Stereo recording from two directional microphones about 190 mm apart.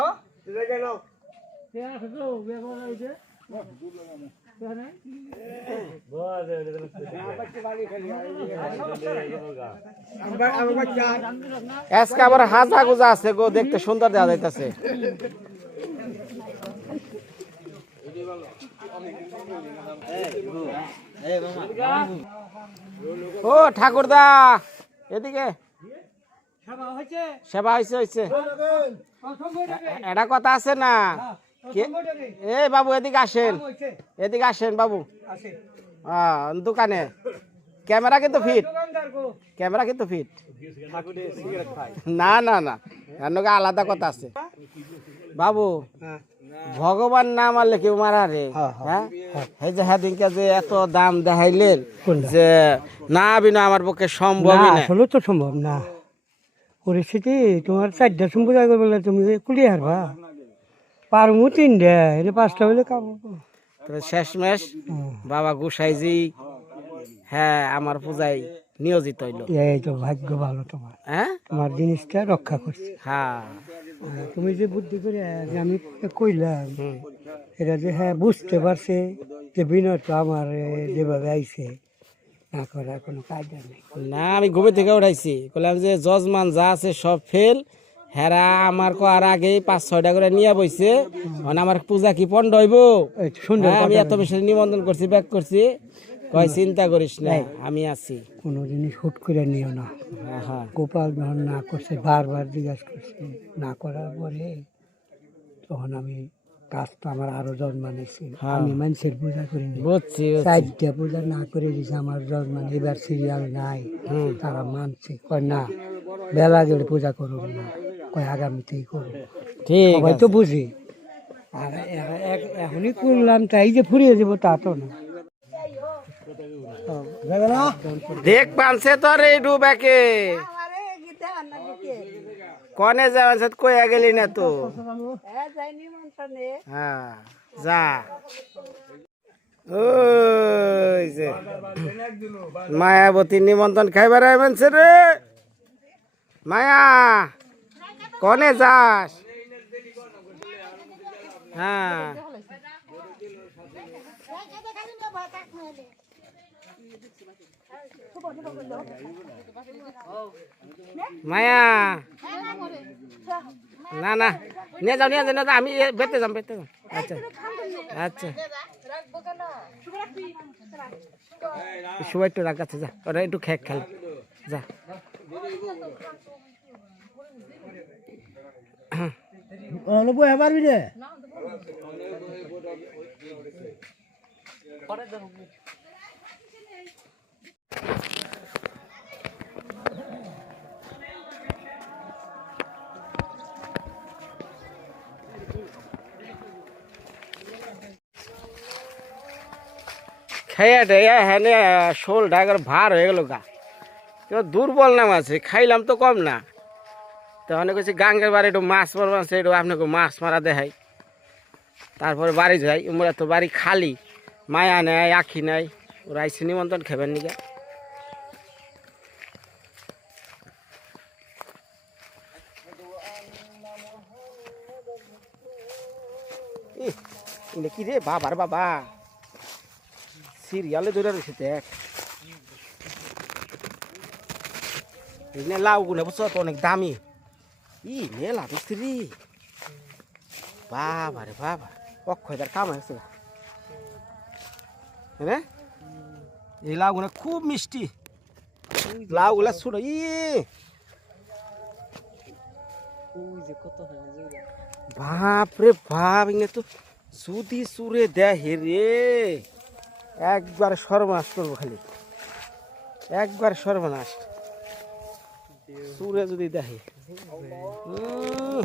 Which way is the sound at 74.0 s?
45° left (ahead or behind).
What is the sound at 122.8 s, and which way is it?
Speech, 55° left (ahead or behind).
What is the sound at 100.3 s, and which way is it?
A man's voice, 30° left (ahead or behind).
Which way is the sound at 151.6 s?
Centre (ahead or behind).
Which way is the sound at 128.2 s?
5° left (ahead or behind).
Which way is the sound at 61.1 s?
10° right (ahead or behind).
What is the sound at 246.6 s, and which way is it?
Speech, centre (ahead or behind).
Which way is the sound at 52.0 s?
5° left (ahead or behind).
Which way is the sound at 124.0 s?
15° left (ahead or behind).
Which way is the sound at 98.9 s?
10° left (ahead or behind).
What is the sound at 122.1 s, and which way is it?
Speech, 35° left (ahead or behind).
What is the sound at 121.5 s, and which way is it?
Speech, 50° left (ahead or behind).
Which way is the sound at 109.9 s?
25° left (ahead or behind).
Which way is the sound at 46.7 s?
5° left (ahead or behind).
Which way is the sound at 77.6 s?
5° left (ahead or behind).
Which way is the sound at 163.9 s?
Centre (ahead or behind).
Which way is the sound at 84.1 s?
35° left (ahead or behind).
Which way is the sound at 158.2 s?
15° right (ahead or behind).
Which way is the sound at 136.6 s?
20° left (ahead or behind).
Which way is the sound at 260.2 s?
15° left (ahead or behind).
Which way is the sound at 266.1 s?
5° right (ahead or behind).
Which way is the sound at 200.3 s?
Centre (ahead or behind).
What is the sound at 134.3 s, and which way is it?
Speech, 15° left (ahead or behind).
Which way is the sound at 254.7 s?
10° left (ahead or behind).